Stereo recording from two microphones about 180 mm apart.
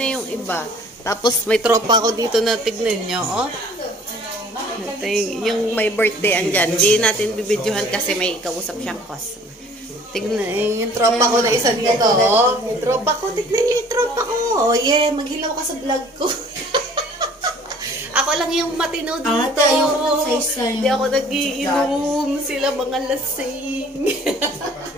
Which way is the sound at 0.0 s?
5° left (ahead or behind).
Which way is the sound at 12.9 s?
15° right (ahead or behind).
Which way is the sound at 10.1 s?
10° right (ahead or behind).